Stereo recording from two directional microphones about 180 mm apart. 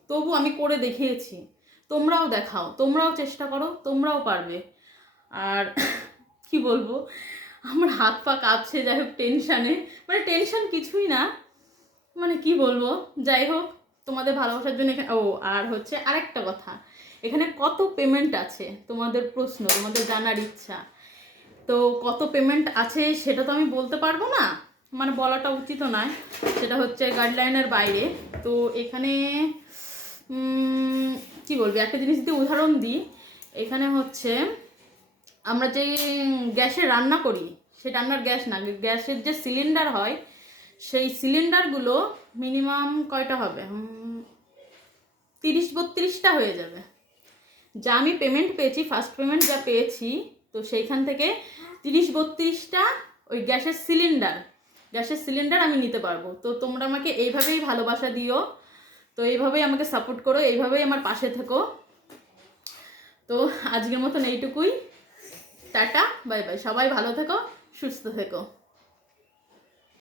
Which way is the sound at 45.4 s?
15° right (ahead or behind).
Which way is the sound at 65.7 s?
20° right (ahead or behind).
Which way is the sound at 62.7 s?
20° right (ahead or behind).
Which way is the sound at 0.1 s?
20° right (ahead or behind).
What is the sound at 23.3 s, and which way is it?
A woman's voice, 15° right (ahead or behind).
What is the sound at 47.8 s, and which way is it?
A woman's voice, 20° right (ahead or behind).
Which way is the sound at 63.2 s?
20° right (ahead or behind).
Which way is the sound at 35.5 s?
15° right (ahead or behind).